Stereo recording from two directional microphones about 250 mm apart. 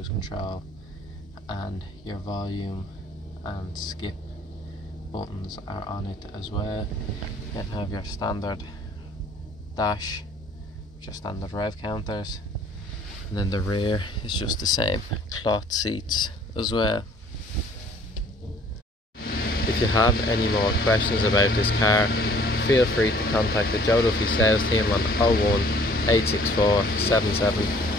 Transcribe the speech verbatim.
control and your volume and skip buttons are on it as well. You then have your standard dash, your standard rev counters, and then the rear is just the same, cloth seats as well. If you have any more questions about this car, feel free to contact the Joe Duffy sales team on oh one, eight six four, seven seven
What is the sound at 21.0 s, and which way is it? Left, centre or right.
Speech, left.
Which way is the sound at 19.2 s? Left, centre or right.
Left.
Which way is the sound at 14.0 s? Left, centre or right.
Centre.